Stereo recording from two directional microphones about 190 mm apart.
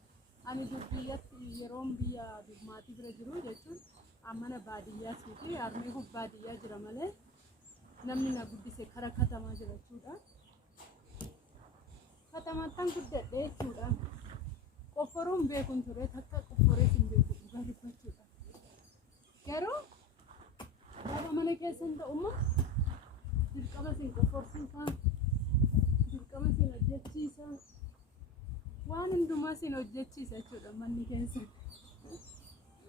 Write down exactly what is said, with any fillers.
Ani dubbiyatti yeroon biyya maatii bira jiru jechuun amana baadiyyaa suuti armee hub baadiyyaa jira malee namni na guddise kara katamaa jira jechuudha. Katamattan guddadhe jechuudha. Qofforuun beekun ture takka qofforee hin beeku dhugaa jechuudha. Garuu gaafa mana keessan ta'umma dirqama siin qofforsiisaa dirqama siin hojjechiisaa waan hundumaa siin hojjechiisa jechuudha manni keessa.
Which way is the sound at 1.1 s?
20° left (ahead or behind).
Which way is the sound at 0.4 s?
20° left (ahead or behind).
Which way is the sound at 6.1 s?
15° left (ahead or behind).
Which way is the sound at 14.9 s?
15° left (ahead or behind).